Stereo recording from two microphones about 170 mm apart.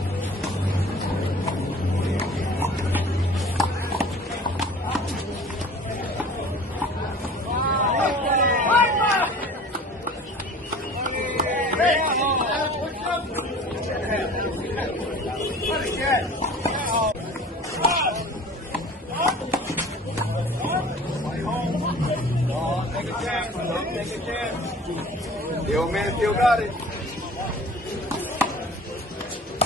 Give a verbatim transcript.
Still man, still got it.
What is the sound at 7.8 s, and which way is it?
Hubbub, 50° right (ahead or behind).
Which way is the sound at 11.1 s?
50° right (ahead or behind).